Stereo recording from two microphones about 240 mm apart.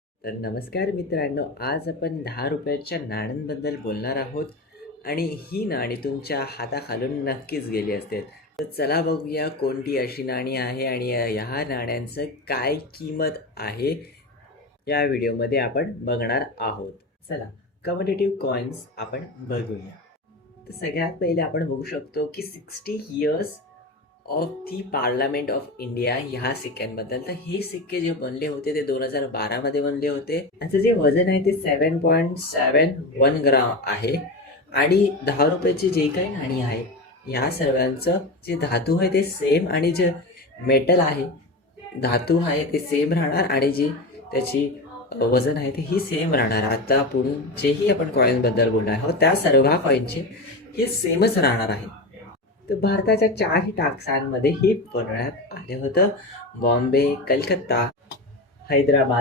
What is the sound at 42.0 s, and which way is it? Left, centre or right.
Speech, left.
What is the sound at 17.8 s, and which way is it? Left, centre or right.
Speech, left.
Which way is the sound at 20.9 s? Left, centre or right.
Left.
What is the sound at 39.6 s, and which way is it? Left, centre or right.
Speech, left.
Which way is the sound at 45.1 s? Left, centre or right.
Left.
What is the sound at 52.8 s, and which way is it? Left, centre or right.
Speech, left.